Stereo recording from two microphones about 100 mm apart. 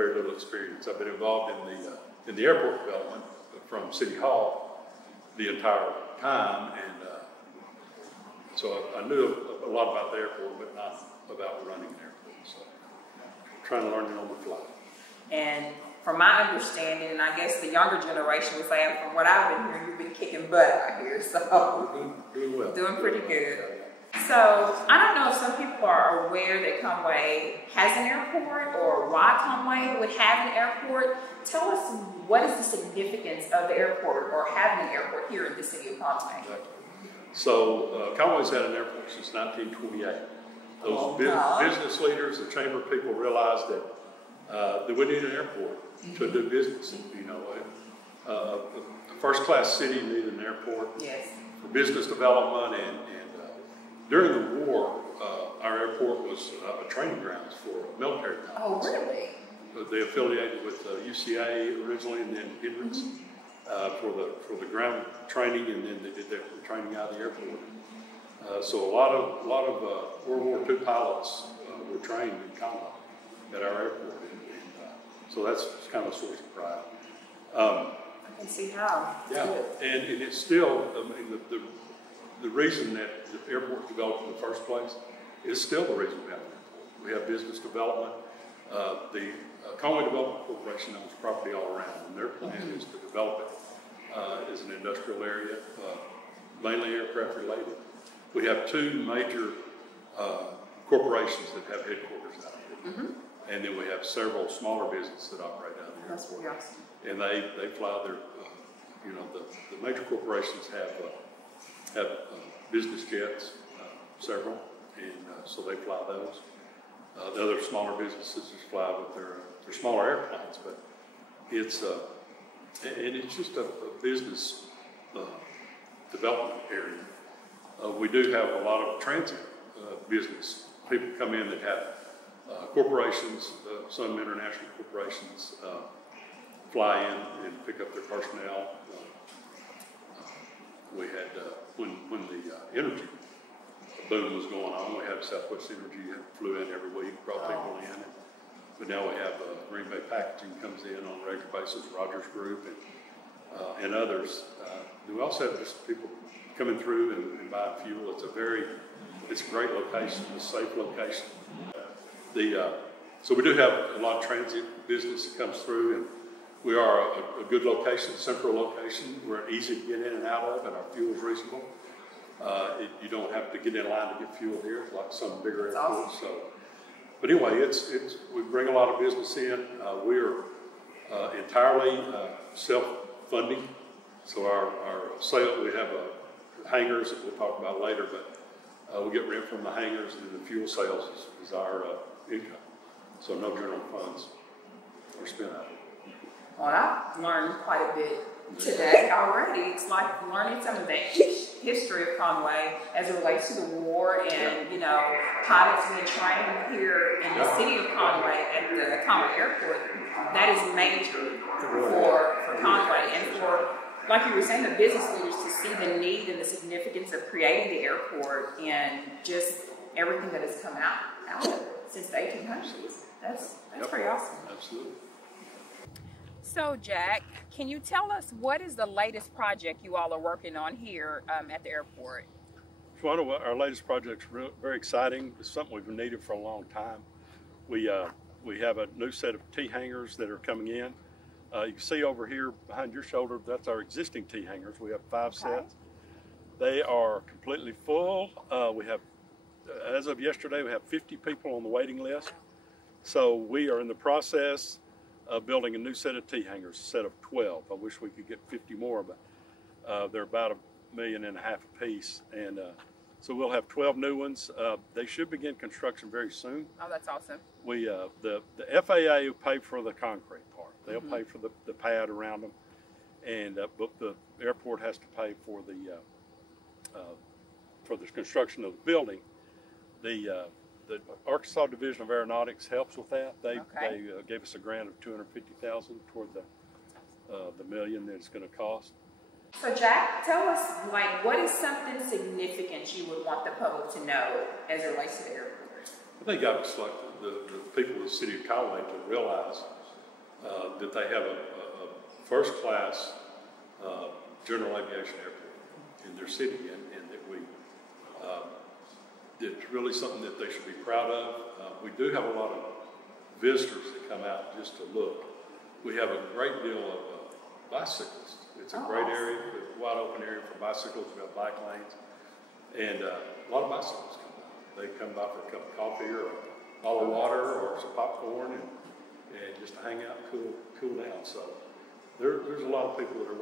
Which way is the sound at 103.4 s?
15° right (ahead or behind).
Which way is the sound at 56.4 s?
10° right (ahead or behind).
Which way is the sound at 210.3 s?
15° left (ahead or behind).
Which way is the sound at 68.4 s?
10° right (ahead or behind).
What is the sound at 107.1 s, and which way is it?
Speech, 15° right (ahead or behind).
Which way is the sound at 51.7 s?
10° right (ahead or behind).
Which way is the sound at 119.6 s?
10° right (ahead or behind).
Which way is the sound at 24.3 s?
15° left (ahead or behind).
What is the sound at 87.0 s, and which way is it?
A man's voice, 10° right (ahead or behind).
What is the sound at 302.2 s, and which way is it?
Speech, 10° right (ahead or behind).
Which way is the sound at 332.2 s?
10° right (ahead or behind).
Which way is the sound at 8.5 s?
10° right (ahead or behind).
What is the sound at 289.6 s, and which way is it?
A man's voice, 15° left (ahead or behind).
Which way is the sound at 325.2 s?
10° right (ahead or behind).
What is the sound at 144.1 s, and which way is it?
A man's voice, 10° right (ahead or behind).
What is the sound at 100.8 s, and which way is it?
Speech, 10° right (ahead or behind).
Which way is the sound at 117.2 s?
10° right (ahead or behind).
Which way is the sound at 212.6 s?
15° left (ahead or behind).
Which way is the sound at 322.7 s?
15° right (ahead or behind).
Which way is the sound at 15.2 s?
15° left (ahead or behind).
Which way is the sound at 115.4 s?
10° right (ahead or behind).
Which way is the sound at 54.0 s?
10° right (ahead or behind).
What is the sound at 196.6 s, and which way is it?
A man's voice, 15° left (ahead or behind).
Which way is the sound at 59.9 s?
15° right (ahead or behind).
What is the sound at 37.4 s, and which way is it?
A man's voice, 15° right (ahead or behind).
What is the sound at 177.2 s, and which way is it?
A man's voice, 10° right (ahead or behind).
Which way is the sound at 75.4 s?
10° right (ahead or behind).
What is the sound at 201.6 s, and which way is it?
A man's voice, 15° left (ahead or behind).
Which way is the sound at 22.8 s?
15° left (ahead or behind).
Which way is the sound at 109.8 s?
10° right (ahead or behind).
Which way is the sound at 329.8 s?
10° right (ahead or behind).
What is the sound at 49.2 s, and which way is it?
A man's voice, 10° right (ahead or behind).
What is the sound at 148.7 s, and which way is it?
A man's voice, 15° right (ahead or behind).